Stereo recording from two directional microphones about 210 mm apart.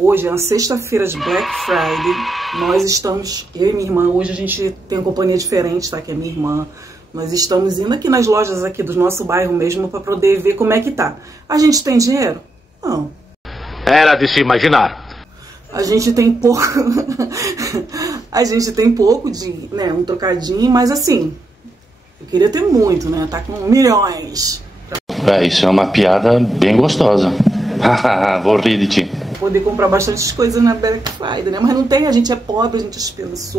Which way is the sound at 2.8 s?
15° right (ahead or behind).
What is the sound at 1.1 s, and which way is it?
Speech, centre (ahead or behind).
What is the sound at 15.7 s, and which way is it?
Speech, 15° right (ahead or behind).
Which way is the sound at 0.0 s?
10° right (ahead or behind).